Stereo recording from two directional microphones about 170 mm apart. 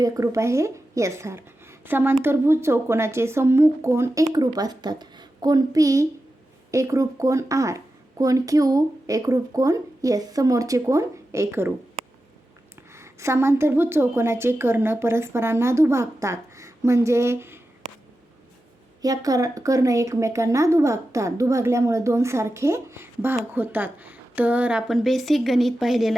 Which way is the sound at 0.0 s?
20° right (ahead or behind).